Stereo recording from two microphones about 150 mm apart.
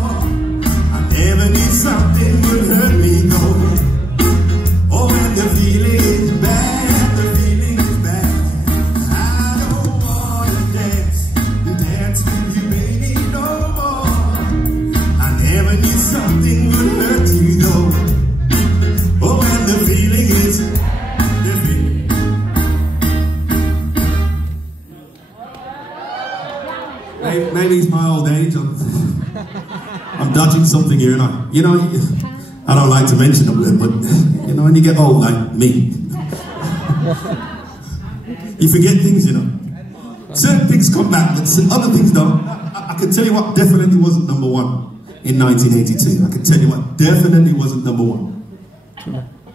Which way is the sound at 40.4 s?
40° left (ahead or behind).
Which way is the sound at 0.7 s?
35° left (ahead or behind).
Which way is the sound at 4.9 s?
35° left (ahead or behind).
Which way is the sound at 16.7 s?
40° left (ahead or behind).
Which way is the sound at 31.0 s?
40° left (ahead or behind).